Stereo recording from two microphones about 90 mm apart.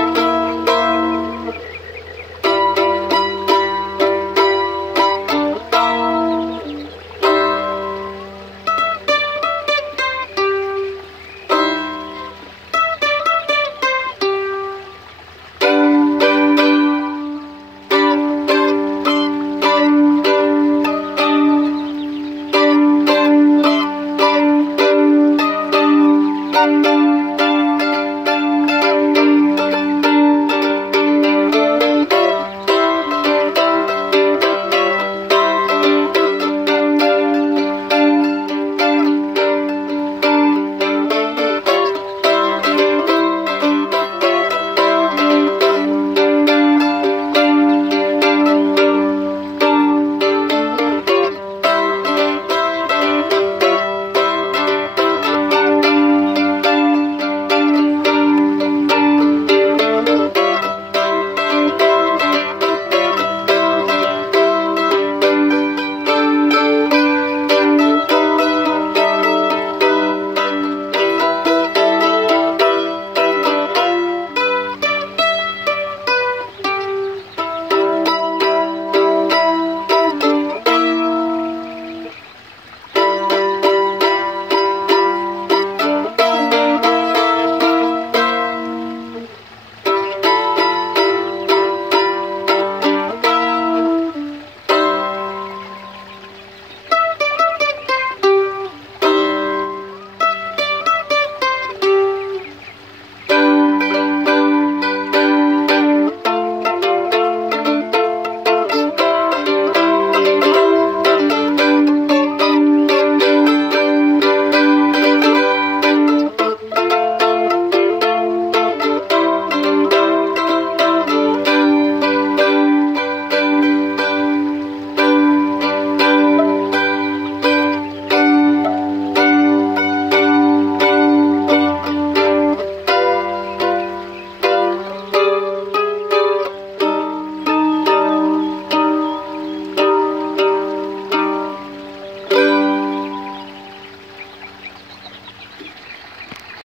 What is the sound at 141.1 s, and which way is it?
Music, 30° right (ahead or behind).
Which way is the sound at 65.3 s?
35° right (ahead or behind).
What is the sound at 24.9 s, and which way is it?
Music, 30° right (ahead or behind).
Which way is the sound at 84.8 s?
35° right (ahead or behind).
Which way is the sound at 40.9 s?
45° right (ahead or behind).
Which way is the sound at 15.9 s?
35° right (ahead or behind).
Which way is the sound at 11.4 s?
20° right (ahead or behind).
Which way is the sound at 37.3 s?
50° right (ahead or behind).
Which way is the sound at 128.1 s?
45° right (ahead or behind).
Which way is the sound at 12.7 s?
45° right (ahead or behind).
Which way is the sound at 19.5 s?
45° right (ahead or behind).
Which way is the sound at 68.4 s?
20° right (ahead or behind).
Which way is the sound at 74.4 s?
35° right (ahead or behind).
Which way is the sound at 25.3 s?
50° right (ahead or behind).